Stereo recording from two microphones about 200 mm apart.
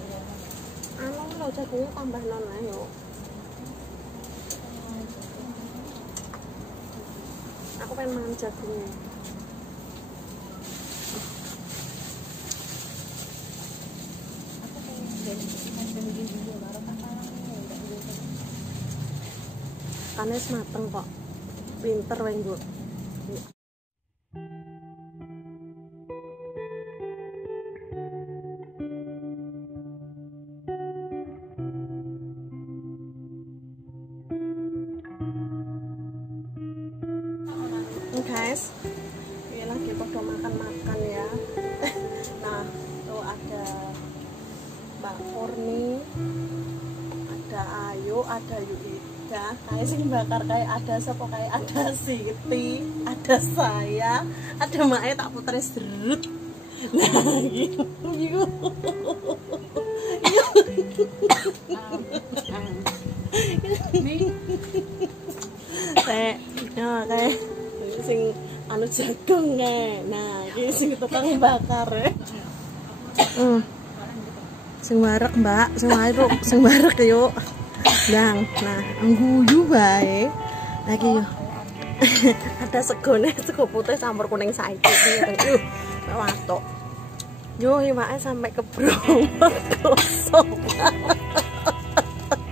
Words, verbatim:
Anu lo jadinya tambah non ayo. Aku pengen makan jagungnya. Aku pengen jadi pengen juga baru kapan ya. Kan wis mateng kok. Pinter wae nggo. Guys, ini lagi pada makan-makan ya. Nah, tuh ada Mbak Kurni, ada Ayu, ada Yuida. Kayak sing bakar kayak ada siapa kayak ada Siti, ada saya, ada Mae tak puterin serut. Nah, gitu. Gitu. Teh, nah kayak sing anu jagung kae. Nah, iki sing tukang bakar ya. Hmm. Sing warek, Mbak, sing warek, sing warek yuk. Dang, nah, angguyu bae. Lagi yuk. Ada segone, sego putih campur kuning saiki iki. Yuk, watok. Yo, iwake sampai kebrong. Kosong.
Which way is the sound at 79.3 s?
20° left (ahead or behind).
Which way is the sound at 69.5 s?
25° right (ahead or behind).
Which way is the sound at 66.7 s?
5° right (ahead or behind).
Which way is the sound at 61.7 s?
35° left (ahead or behind).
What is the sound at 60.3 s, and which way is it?
Laughter, 30° left (ahead or behind).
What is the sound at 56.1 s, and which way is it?
Speech, 25° left (ahead or behind).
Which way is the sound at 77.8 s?
15° left (ahead or behind).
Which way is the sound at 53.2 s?
10° right (ahead or behind).